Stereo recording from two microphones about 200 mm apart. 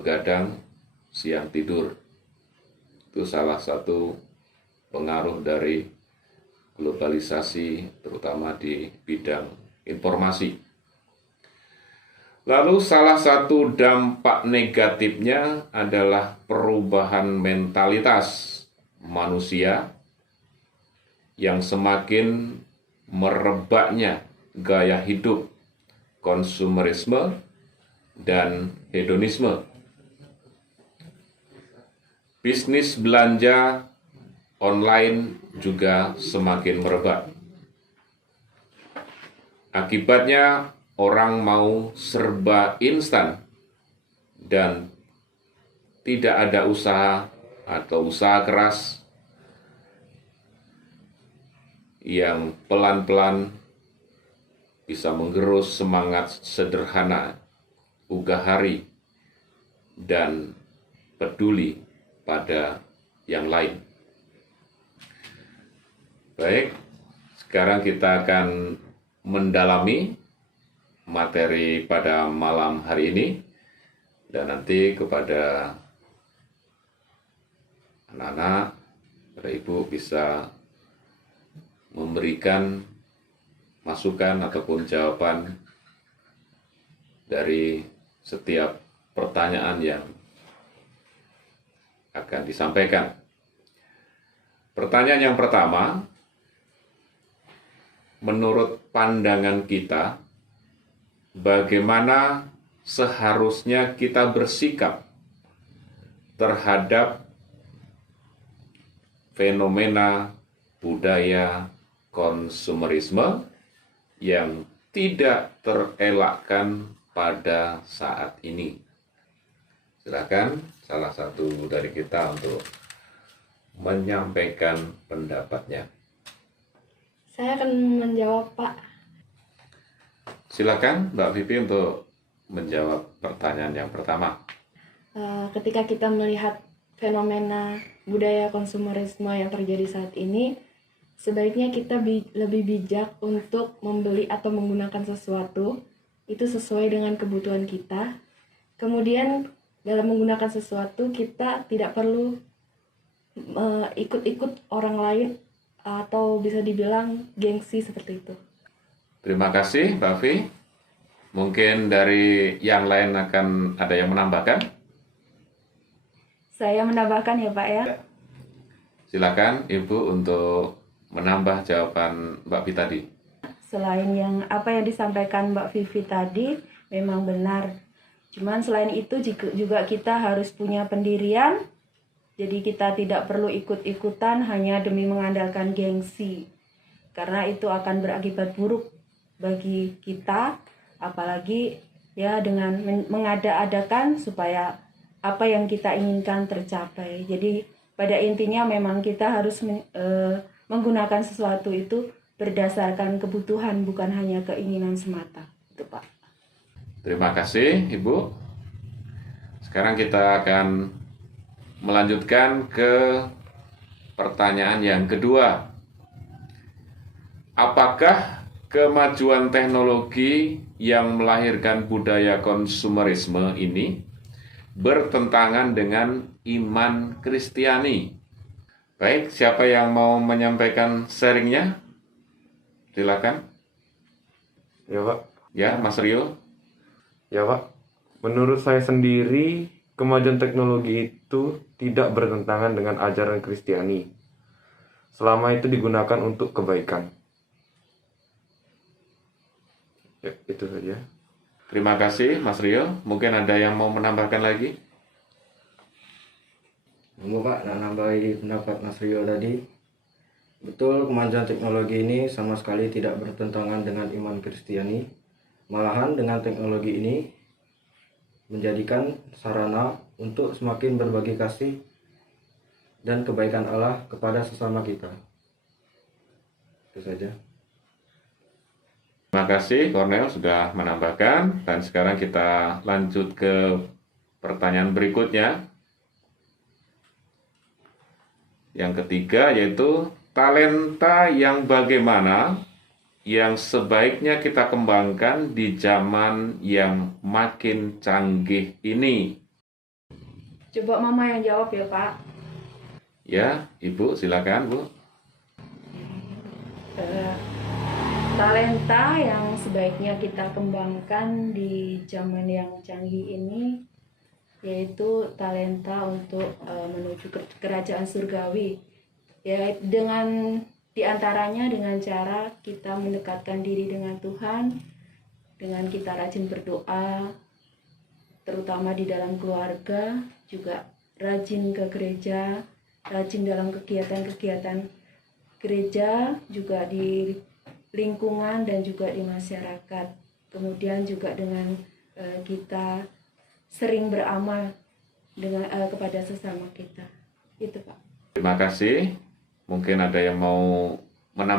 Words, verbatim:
Begadang, siang tidur. Itu salah satu pengaruh dari globalisasi, terutama di bidang informasi. Lalu salah satu dampak negatifnya adalah perubahan mentalitas manusia yang semakin merebaknya gaya hidup konsumerisme dan hedonisme. Bisnis belanja online juga semakin merebak. Akibatnya orang mau serba instan dan tidak ada usaha atau usaha keras yang pelan-pelan bisa menggerus semangat sederhana, ugahari, dan peduli pada yang lain. Baik, sekarang kita akan mendalami materi pada malam hari ini, dan nanti kepada anak-anak, para ibu bisa memberikan masukan ataupun jawaban dari setiap pertanyaan yang akan disampaikan. Pertanyaan yang pertama, menurut pandangan kita, bagaimana seharusnya kita bersikap terhadap fenomena budaya konsumerisme yang tidak terelakkan pada saat ini? Silakan salah satu dari kita untuk menyampaikan pendapatnya. Saya akan menjawab, Pak. Silakan Mbak Vivi untuk menjawab pertanyaan yang pertama. Ketika kita melihat fenomena budaya konsumerisme yang terjadi saat ini, sebaiknya kita bi- lebih bijak untuk membeli atau menggunakan sesuatu itu sesuai dengan kebutuhan kita. Kemudian dalam menggunakan sesuatu kita tidak perlu uh, ikut-ikut orang lain atau bisa dibilang gengsi seperti itu. Terima kasih Mbak Vi. Mungkin dari yang lain akan ada yang menambahkan? Saya menambahkan ya Pak ya. Silakan Ibu untuk menambah jawaban Mbak Vi tadi. Selain yang apa yang disampaikan Mbak Vivi tadi memang benar. Cuman selain itu juga kita harus punya pendirian Jadi kita tidak perlu ikut-ikutan hanya demi mengandalkan gengsi, karena itu akan berakibat buruk bagi kita, apalagi ya dengan mengada-adakan supaya apa yang kita inginkan tercapai. Jadi pada intinya memang kita harus e, menggunakan sesuatu itu berdasarkan kebutuhan, bukan hanya keinginan semata. Itu Pak. Terima kasih Ibu. Sekarang kita akan melanjutkan ke pertanyaan yang kedua. Apakah kemajuan teknologi yang melahirkan budaya konsumerisme ini bertentangan dengan iman Kristiani? Baik, siapa yang mau menyampaikan sharingnya? Silakan. Ya Pak. Ya, Mas Rio. Ya Pak. Menurut saya sendiri, kemajuan teknologi itu tidak bertentangan dengan ajaran Kristiani, selama itu digunakan untuk kebaikan. Ya, itu saja. Terima kasih Mas Rio. Mungkin ada yang mau menambahkan lagi? Mau Pak, nak nambahi pendapat Mas Rio tadi. Betul, kemajuan teknologi ini sama sekali tidak bertentangan dengan iman Kristiani. Malahan dengan teknologi ini menjadikan sarana untuk semakin berbagi kasih dan kebaikan Allah kepada sesama kita. Itu saja. Terima kasih Cornel sudah menambahkan, dan sekarang kita lanjut ke pertanyaan berikutnya. Yang ketiga yaitu talenta yang bagaimana yang sebaiknya kita kembangkan di zaman yang makin canggih ini. Coba Mama yang jawab ya Pak. Ya, Ibu silakan Bu. Uh, talenta yang sebaiknya kita kembangkan di zaman yang canggih ini yaitu talenta untuk uh, menuju ke kerajaan surgawi. Ya, dengan diantaranya dengan cara kita mendekatkan diri dengan Tuhan, dengan kita rajin berdoa, terutama di dalam keluarga, juga rajin ke gereja, rajin dalam kegiatan-kegiatan gereja, juga di lingkungan dan juga di masyarakat. Kemudian juga dengan uh, kita sering beramal dengan uh, kepada sesama kita. Itu Pak. Terima kasih. Mungkin ada yang mau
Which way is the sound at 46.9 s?
55° left (ahead or behind).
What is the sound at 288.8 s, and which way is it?
Speech, 55° left (ahead or behind).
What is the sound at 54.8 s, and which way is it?
Speech, 55° left (ahead or behind).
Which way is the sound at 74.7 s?
50° left (ahead or behind).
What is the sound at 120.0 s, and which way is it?
Speech, 50° left (ahead or behind).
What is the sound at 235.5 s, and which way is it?
Speech, 55° left (ahead or behind).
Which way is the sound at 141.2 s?
35° left (ahead or behind).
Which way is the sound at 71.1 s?
50° left (ahead or behind).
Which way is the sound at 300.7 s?
45° left (ahead or behind).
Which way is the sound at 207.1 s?
50° left (ahead or behind).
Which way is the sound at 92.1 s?
50° left (ahead or behind).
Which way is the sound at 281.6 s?
50° left (ahead or behind).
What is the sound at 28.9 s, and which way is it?
Speech, 55° left (ahead or behind).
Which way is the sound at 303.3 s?
50° left (ahead or behind).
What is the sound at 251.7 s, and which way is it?
Speech, 60° left (ahead or behind).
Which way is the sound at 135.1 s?
35° left (ahead or behind).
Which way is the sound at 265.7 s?
45° right (ahead or behind).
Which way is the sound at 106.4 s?
50° left (ahead or behind).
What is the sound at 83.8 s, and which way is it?
Speech, 50° left (ahead or behind).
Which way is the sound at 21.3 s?
55° left (ahead or behind).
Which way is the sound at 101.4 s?
50° left (ahead or behind).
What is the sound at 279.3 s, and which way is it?
Speech, 55° left (ahead or behind).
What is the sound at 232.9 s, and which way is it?
Speech, 50° left (ahead or behind).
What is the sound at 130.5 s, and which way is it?
Speech, 50° left (ahead or behind).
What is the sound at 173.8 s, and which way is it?
Speech, 10° right (ahead or behind).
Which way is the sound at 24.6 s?
55° left (ahead or behind).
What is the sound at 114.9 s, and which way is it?
Speech, 50° left (ahead or behind).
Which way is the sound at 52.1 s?
55° left (ahead or behind).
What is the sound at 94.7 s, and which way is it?
Speech, 50° left (ahead or behind).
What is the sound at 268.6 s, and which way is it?
Speech, 50° right (ahead or behind).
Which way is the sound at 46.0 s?
55° left (ahead or behind).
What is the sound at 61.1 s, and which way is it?
Speech, 55° left (ahead or behind).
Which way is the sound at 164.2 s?
50° left (ahead or behind).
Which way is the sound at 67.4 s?
50° left (ahead or behind).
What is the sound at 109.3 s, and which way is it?
Speech, 50° left (ahead or behind).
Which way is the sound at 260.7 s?
50° right (ahead or behind).